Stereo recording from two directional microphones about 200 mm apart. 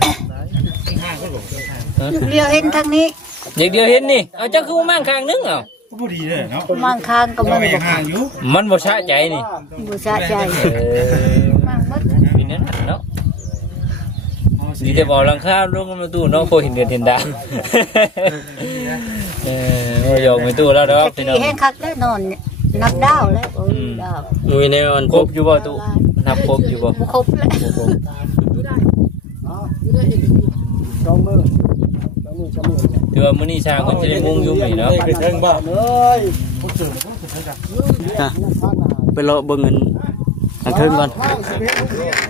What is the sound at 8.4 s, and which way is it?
Speech, 30° left (ahead or behind).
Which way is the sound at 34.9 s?
45° right (ahead or behind).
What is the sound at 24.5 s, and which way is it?
Speech, 30° left (ahead or behind).